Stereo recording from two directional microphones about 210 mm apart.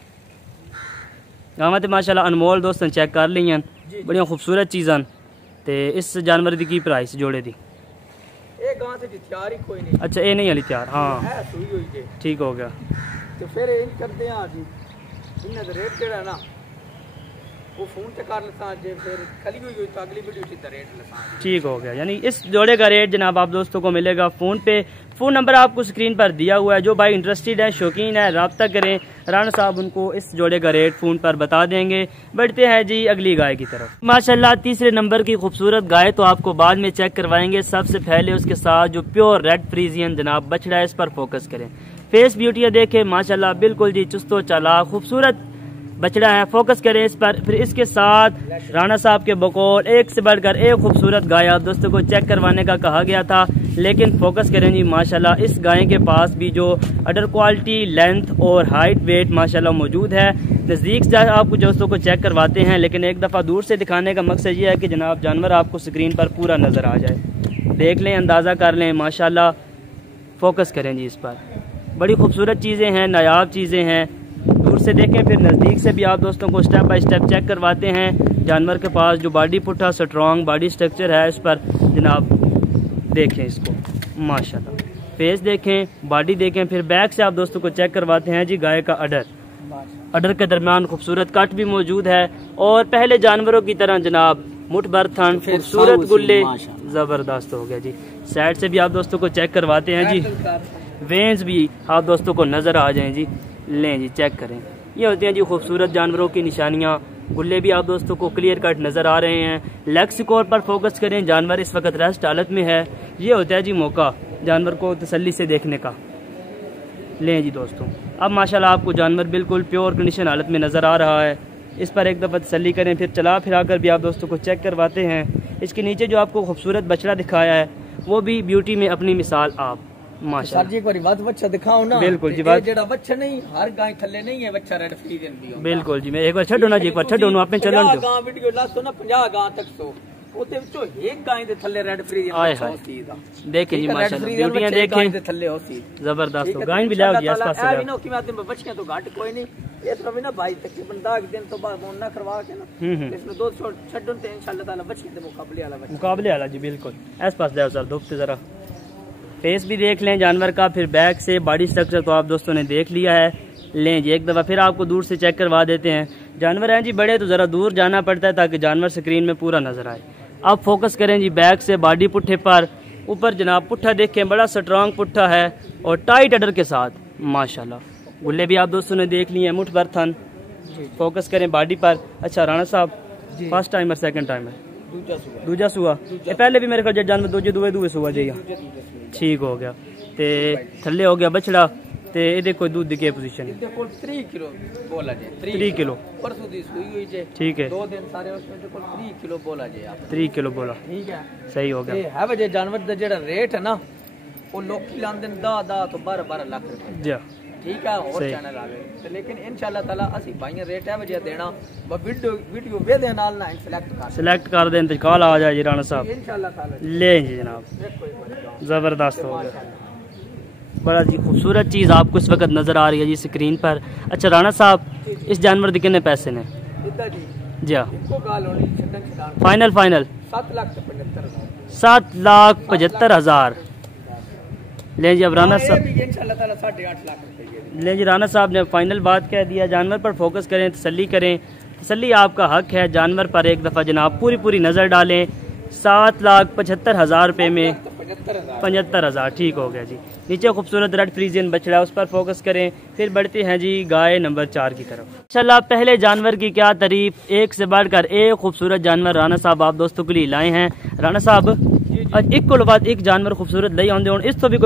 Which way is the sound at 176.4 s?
5° left (ahead or behind).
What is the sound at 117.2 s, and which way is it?
Speech, 5° left (ahead or behind).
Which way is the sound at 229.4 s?
Centre (ahead or behind).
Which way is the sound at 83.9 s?
5° left (ahead or behind).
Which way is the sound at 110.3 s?
5° left (ahead or behind).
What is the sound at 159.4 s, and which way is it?
A man's voice, 10° left (ahead or behind).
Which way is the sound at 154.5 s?
5° left (ahead or behind).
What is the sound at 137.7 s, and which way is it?
A man's voice, 40° left (ahead or behind).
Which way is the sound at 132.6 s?
50° left (ahead or behind).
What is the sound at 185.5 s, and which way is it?
A man's voice, 10° left (ahead or behind).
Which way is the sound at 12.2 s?
Centre (ahead or behind).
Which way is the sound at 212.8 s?
15° left (ahead or behind).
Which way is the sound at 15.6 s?
20° left (ahead or behind).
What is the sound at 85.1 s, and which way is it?
Speech, 5° left (ahead or behind).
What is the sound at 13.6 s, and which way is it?
Speech, 20° left (ahead or behind).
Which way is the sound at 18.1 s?
Centre (ahead or behind).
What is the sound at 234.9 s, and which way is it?
Speech, centre (ahead or behind).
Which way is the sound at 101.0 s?
5° left (ahead or behind).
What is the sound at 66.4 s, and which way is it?
Speech, centre (ahead or behind).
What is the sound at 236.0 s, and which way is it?
A man's voice, 40° right (ahead or behind).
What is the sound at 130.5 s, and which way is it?
A man's voice, 40° left (ahead or behind).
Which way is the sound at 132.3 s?
Centre (ahead or behind).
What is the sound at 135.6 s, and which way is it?
Speech, 5° left (ahead or behind).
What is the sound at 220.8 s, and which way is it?
Speech, 10° left (ahead or behind).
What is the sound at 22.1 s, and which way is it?
A man's voice, 5° left (ahead or behind).